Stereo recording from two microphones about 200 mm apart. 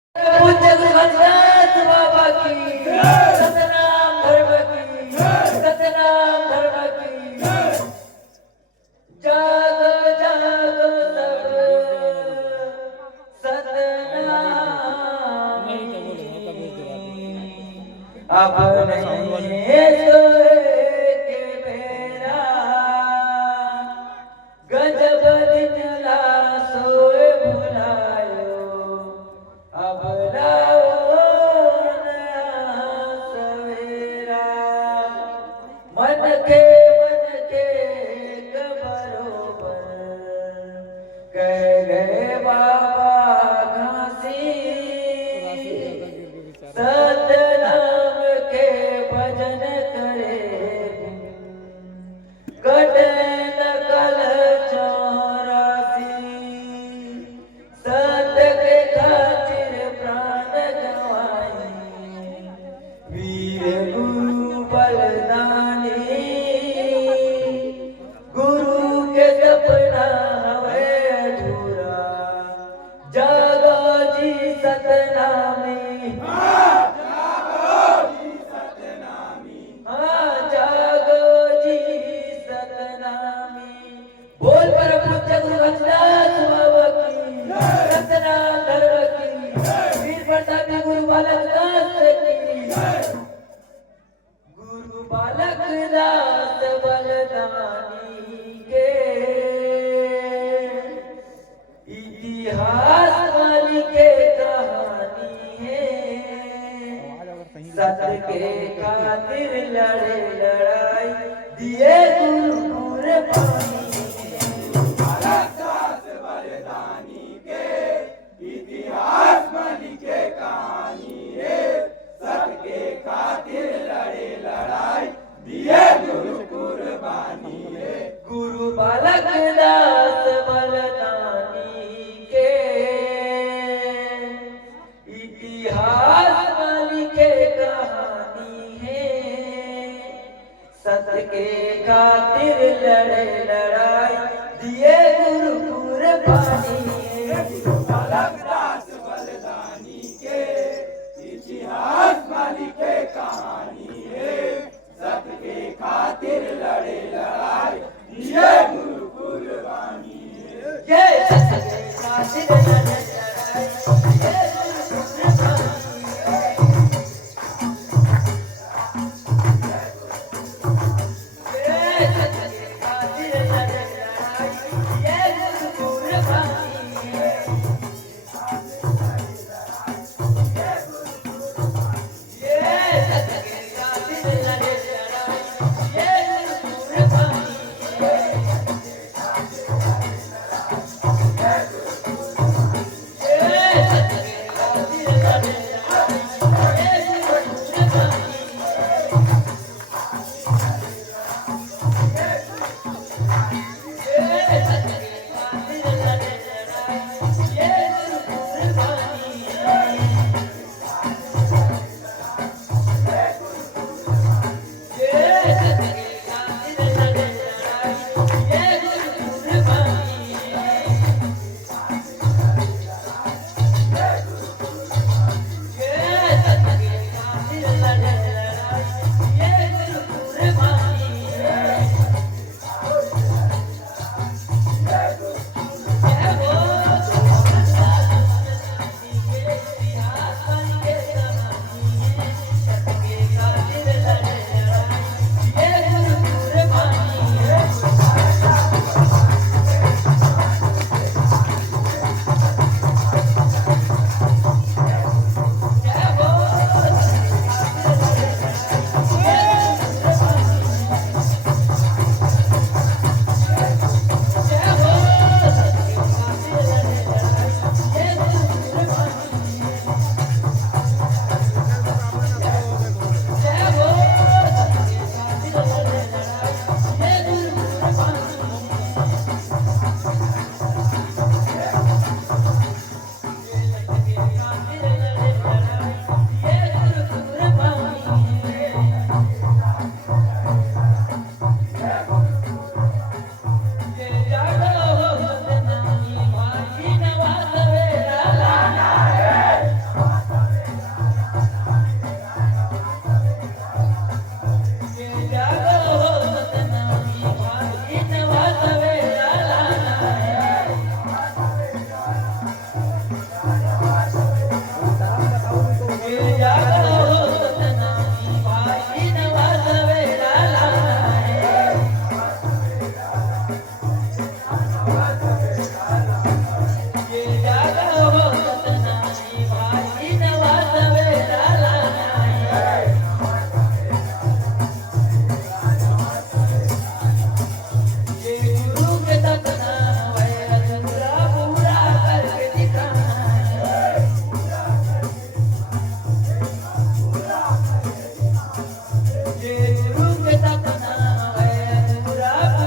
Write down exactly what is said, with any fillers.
पूज्य गुरुनाथ बाबा की सतनाम धर्म की सतनाम धर्म की जाग जाग सब सतनाम अपने के मेरा गजब दिन ला सोए बुलायो अब लाओ सवेरा मन के मन के बरोबर कह गए बाबा घासी सतनाम के भजन करे कटे नकल चौरासी सत्य के खातिर प्राण गवाई वीर गुरु बलदानी गुरु के सपना हवे अधूरा जागो जी सतनामी बोल पर पूज्य गुरुनाथ बाबा की सतनाम धर्म की वीर प्रतापी गुरु बालक दास की गुरु बालक दास बलदानी के इतिहास वाली के कहानी है सत्य के खातिर लड़े लड़ाई दिए गुरु पूरे पानी गुरु बालक दास बलदानी के इतिहास वाली के कहानी है सत्य के खातिर लड़े लड़ाई दिए गुरु कुर्बानी गुरु बालक दास बलदानी के इतिहास वाली के कहानी है सत्य के खातिर लड़े लड़ाई ये गुरु कुर्बानी ये सत्य के खातिर लड़े लड़ाई ये गुरु कुर्बानी ये सत्य के खातिर लड़े लड़ाई ये गुरु कुर्बानी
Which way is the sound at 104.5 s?
45° right (ahead or behind).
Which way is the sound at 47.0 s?
45° right (ahead or behind).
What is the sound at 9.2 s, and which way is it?
Music, 45° right (ahead or behind).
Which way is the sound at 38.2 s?
50° right (ahead or behind).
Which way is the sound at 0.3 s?
45° right (ahead or behind).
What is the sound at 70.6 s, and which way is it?
Music, 45° right (ahead or behind).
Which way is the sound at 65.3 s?
45° right (ahead or behind).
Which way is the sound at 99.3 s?
45° right (ahead or behind).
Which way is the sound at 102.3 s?
45° right (ahead or behind).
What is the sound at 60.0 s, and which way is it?
Carnatic music, 50° right (ahead or behind).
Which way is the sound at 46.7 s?
45° right (ahead or behind).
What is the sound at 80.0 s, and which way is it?
Music, 45° right (ahead or behind).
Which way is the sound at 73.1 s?
45° right (ahead or behind).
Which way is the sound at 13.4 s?
45° right (ahead or behind).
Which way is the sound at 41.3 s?
45° right (ahead or behind).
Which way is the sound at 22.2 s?
45° right (ahead or behind).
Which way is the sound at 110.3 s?
45° right (ahead or behind).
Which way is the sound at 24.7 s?
45° right (ahead or behind).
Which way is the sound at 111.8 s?
45° right (ahead or behind).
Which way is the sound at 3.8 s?
45° right (ahead or behind).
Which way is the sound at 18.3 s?
45° right (ahead or behind).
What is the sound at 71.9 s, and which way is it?
Mantra, 45° right (ahead or behind).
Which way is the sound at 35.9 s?
45° right (ahead or behind).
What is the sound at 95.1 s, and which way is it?
Music, 50° right (ahead or behind).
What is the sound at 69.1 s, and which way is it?
Music, 45° right (ahead or behind).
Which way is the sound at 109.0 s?
45° right (ahead or behind).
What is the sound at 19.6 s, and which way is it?
Music, 45° right (ahead or behind).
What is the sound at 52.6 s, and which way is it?
Chant, 50° right (ahead or behind).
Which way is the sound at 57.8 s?
45° right (ahead or behind).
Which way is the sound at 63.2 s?
45° right (ahead or behind).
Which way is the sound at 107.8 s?
45° right (ahead or behind).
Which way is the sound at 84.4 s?
50° right (ahead or behind).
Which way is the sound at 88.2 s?
45° right (ahead or behind).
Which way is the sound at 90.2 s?
45° right (ahead or behind).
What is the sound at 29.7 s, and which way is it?
Music, 45° right (ahead or behind).